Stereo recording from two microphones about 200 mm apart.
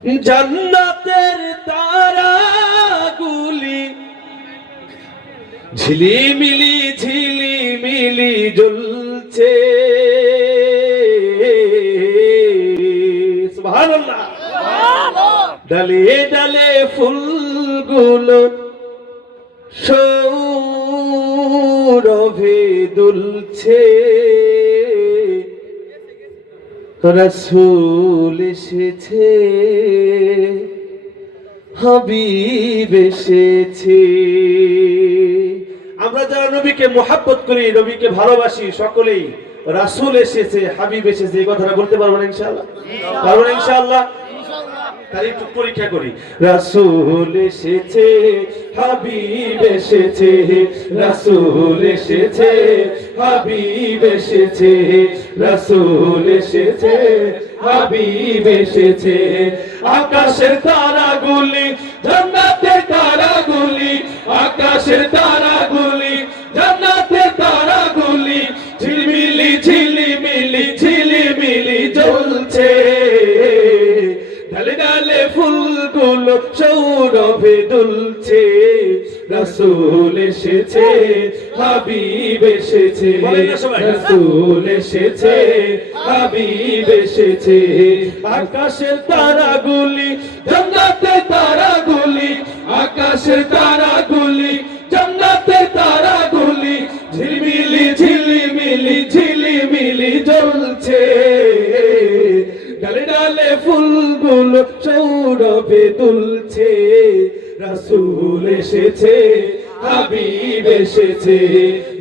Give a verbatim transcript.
জান্নাতের তারাগুলি ঝিলিমিলি ঝিলিমিলি জ্বলছে। সুবহানাল্লাহ। ডালে ডালে ফুলগুলো সৌরভে দুলছে। রাসূল এসেছে, হাবিব এসেছে। আমরা যারা নবীকে মুহাব্বত করি, নবীকে ভালোবাসি, সকলেই রাসূল এসেছে, হাবিব এসেছে এই কথাটা বলতে পারবো না ইনশাআল্লাহ? পারবো না ইনশাআল্লাহ? তাহলে একটু পরীক্ষা করি। রাসূল এসেছে, হাবিব এসেছে, রাসূল এসেছে, হাবিব এসেছে, রাসূল এসেছে, হাবিব এসেছে। আকাশের তারাগুলি জান্নাতের তারাগুলি, আকাশের তারাগুলি জান্নাতের তারাগুলি ঝিলিমিলি ঝিলিমিলি ঝিলিমিলি জ্বলছে। ডালে ডালে ফুলগুলো সৌরভে দুলছে। রাসূল এসেছে, হাবিব এসেছে, রাসূল এসেছে, হাবিব এসেছে। আকাশের তারাগুলি জান্নাতের তারাগুলি, আকাশের তারাগুলি জান্নাতের তারাগুলি ঝিলিমিলি ঝিলিমিলি ঝিলিমিলি জ্বলছে। ডালে ডালে ফুলগুলো সৌরভে দুলছে। রাসূল এসেছে, হাবিব এসেছে।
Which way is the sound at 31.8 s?
55° right (ahead or behind).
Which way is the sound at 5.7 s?
55° right (ahead or behind).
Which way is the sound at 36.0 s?
55° right (ahead or behind).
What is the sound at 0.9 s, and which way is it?
Music, 55° right (ahead or behind).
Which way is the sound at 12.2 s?
55° right (ahead or behind).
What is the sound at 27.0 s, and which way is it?
Mantra, 55° right (ahead or behind).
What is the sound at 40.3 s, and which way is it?
Speech, 55° right (ahead or behind).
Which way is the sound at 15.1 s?
25° right (ahead or behind).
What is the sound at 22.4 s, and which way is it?
Mantra, 55° right (ahead or behind).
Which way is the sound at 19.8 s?
55° right (ahead or behind).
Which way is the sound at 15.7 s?
55° right (ahead or behind).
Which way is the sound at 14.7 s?
10° right (ahead or behind).